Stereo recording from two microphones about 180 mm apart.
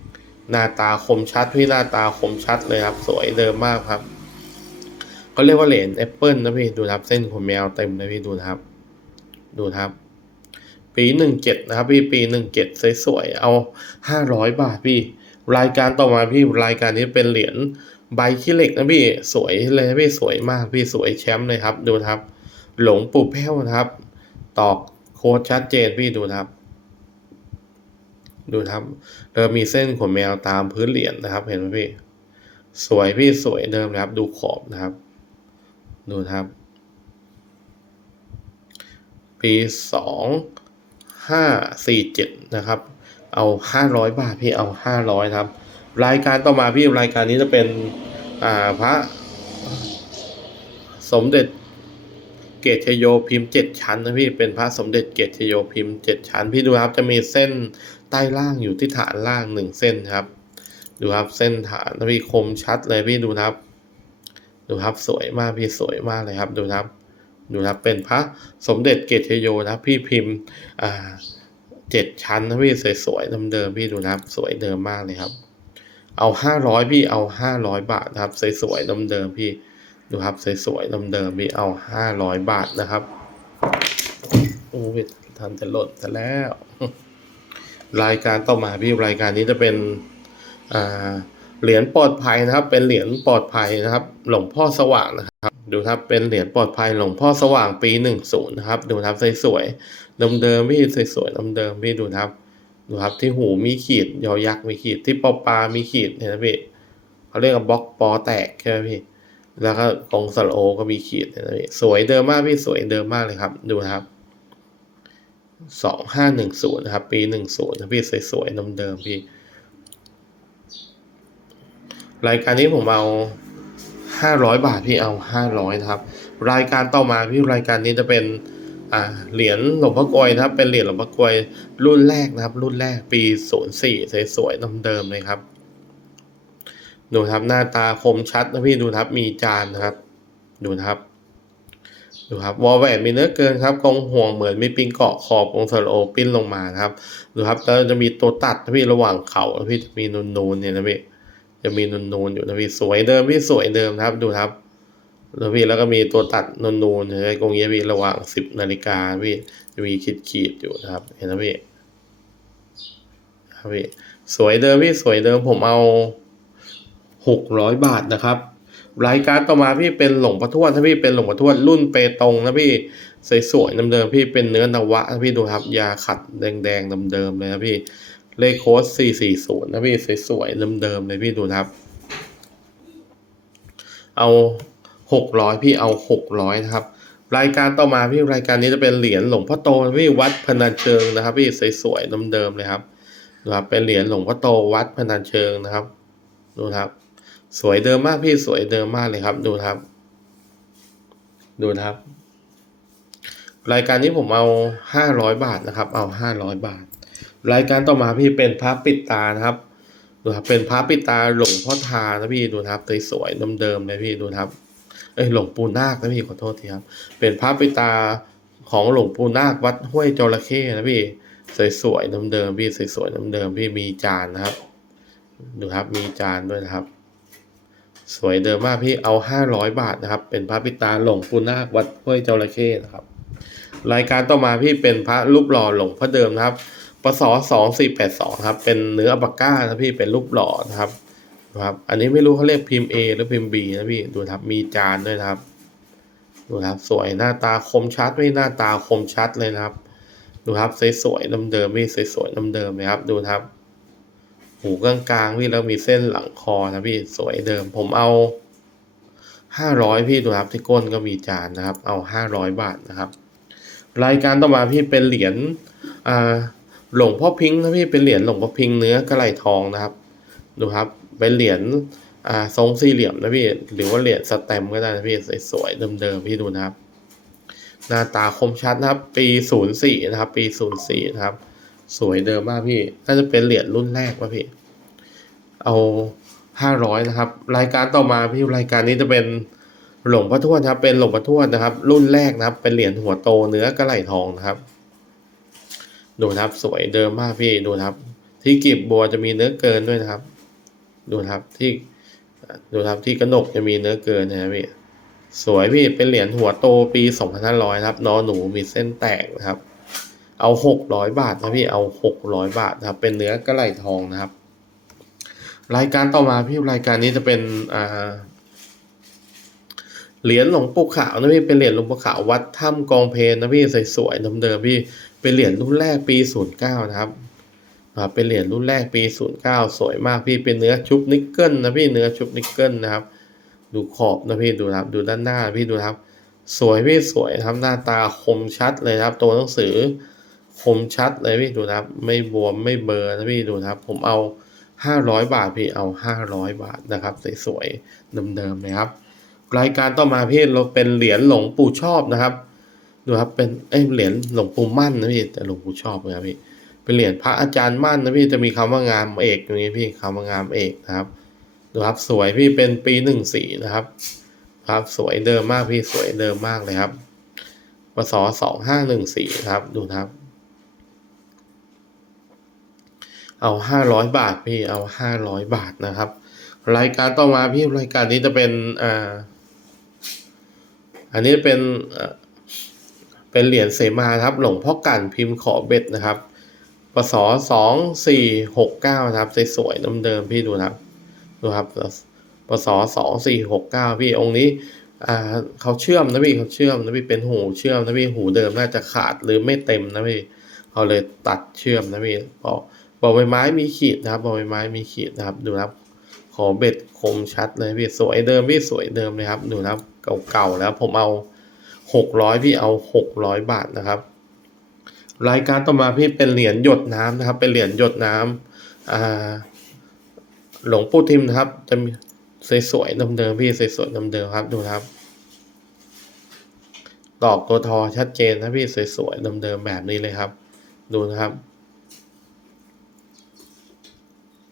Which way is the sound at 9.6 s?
20° left (ahead or behind).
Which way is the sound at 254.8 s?
15° left (ahead or behind).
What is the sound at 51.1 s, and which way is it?
Speech, 20° left (ahead or behind).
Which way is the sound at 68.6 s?
15° left (ahead or behind).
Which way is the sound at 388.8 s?
20° left (ahead or behind).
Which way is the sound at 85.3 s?
20° left (ahead or behind).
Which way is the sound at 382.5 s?
10° left (ahead or behind).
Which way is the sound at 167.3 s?
20° left (ahead or behind).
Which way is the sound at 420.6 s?
20° left (ahead or behind).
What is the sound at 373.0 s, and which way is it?
Speech, 20° left (ahead or behind).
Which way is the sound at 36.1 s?
20° left (ahead or behind).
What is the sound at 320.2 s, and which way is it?
Speech, 20° left (ahead or behind).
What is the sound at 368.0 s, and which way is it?
Speech, 20° left (ahead or behind).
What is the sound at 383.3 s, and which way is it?
Speech, 20° left (ahead or behind).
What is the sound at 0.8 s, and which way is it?
Speech, 15° left (ahead or behind).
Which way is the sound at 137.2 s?
15° left (ahead or behind).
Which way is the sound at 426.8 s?
15° left (ahead or behind).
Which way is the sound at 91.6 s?
20° left (ahead or behind).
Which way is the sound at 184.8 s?
20° left (ahead or behind).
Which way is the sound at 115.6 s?
15° left (ahead or behind).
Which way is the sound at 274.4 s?
20° left (ahead or behind).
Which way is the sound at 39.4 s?
20° left (ahead or behind).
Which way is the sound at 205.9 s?
20° left (ahead or behind).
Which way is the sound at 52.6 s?
20° left (ahead or behind).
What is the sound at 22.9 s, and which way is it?
Speech, 15° left (ahead or behind).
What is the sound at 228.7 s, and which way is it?
Speech, 20° left (ahead or behind).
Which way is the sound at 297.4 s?
20° left (ahead or behind).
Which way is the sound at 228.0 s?
20° left (ahead or behind).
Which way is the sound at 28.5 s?
20° left (ahead or behind).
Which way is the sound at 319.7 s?
15° left (ahead or behind).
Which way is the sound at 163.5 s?
20° left (ahead or behind).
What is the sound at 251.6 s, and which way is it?
Speech, 20° left (ahead or behind).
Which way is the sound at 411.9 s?
20° left (ahead or behind).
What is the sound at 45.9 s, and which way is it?
A man's voice, 10° left (ahead or behind).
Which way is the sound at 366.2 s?
20° left (ahead or behind).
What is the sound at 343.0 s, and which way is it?
Speech, 20° left (ahead or behind).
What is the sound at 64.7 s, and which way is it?
Speech, 20° left (ahead or behind).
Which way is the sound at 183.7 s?
20° left (ahead or behind).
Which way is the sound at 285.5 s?
20° left (ahead or behind).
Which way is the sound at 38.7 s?
20° left (ahead or behind).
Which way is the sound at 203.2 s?
20° left (ahead or behind).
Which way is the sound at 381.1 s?
20° left (ahead or behind).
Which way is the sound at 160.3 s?
20° left (ahead or behind).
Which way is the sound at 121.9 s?
20° left (ahead or behind).